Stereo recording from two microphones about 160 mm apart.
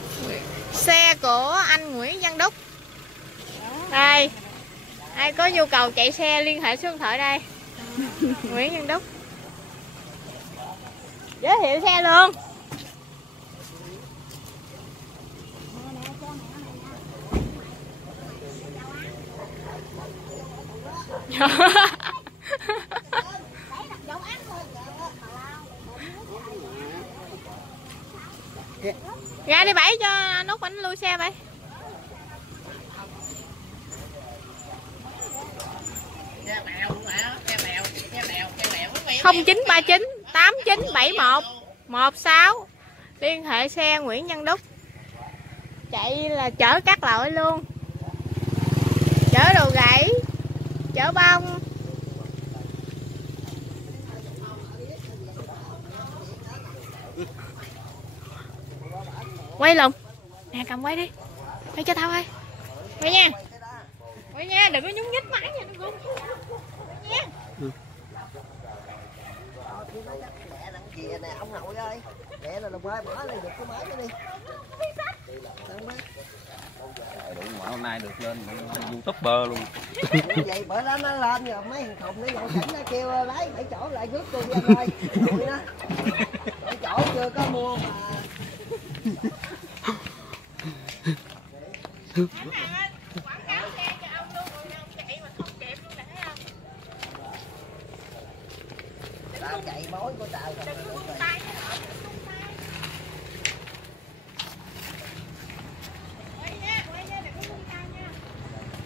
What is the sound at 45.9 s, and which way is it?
Speech, 20° right (ahead or behind).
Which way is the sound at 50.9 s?
20° right (ahead or behind).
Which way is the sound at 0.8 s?
20° right (ahead or behind).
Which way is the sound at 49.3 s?
15° right (ahead or behind).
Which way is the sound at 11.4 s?
20° right (ahead or behind).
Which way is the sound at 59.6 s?
5° right (ahead or behind).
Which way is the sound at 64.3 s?
60° right (ahead or behind).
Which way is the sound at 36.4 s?
70° right (ahead or behind).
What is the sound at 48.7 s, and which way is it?
Vehicle, 30° right (ahead or behind).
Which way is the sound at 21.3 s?
10° right (ahead or behind).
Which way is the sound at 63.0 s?
50° right (ahead or behind).